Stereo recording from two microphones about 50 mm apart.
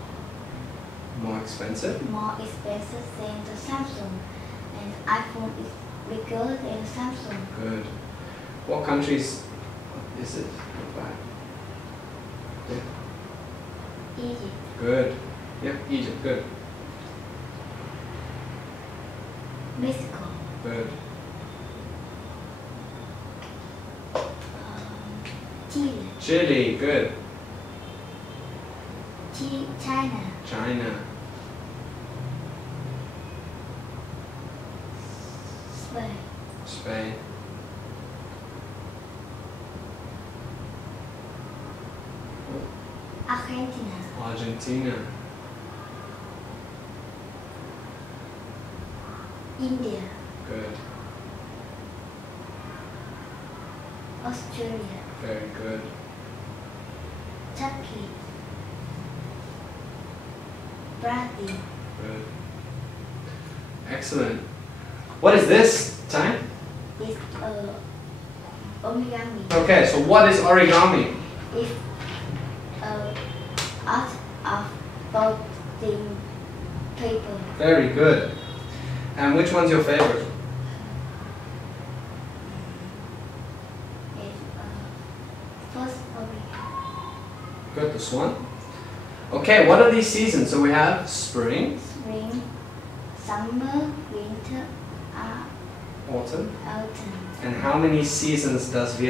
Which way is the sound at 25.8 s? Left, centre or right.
Centre.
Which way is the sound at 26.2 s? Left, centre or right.
Centre.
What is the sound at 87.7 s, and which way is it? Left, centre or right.
Speech, centre.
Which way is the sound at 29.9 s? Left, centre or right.
Centre.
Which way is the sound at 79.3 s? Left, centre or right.
Centre.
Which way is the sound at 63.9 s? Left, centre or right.
Centre.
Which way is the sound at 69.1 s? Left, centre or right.
Centre.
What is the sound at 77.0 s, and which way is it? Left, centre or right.
A man's voice, centre.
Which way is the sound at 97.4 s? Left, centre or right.
Centre.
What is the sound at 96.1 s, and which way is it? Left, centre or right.
Speech, right.